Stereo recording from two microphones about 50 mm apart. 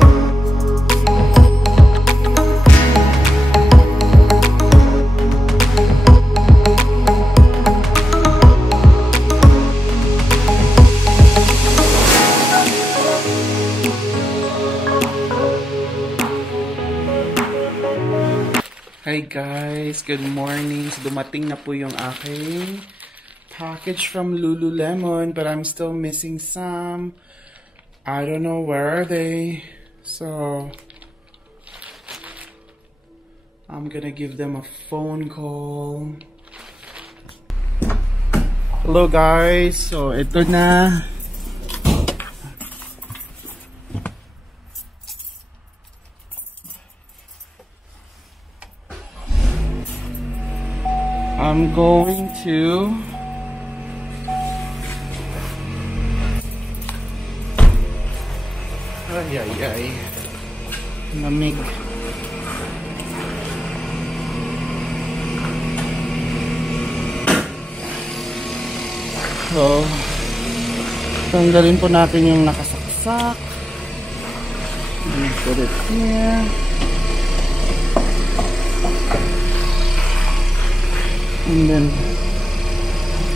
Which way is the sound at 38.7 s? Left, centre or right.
Centre.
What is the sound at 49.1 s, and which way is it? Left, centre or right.
Vehicle, centre.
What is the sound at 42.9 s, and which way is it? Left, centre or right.
Clip-clop, left.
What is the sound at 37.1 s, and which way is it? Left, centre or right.
Music, centre.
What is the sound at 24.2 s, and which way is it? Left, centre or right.
Speech, right.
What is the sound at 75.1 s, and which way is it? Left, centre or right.
Speech, centre.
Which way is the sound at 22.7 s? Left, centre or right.
Right.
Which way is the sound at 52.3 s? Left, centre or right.
Centre.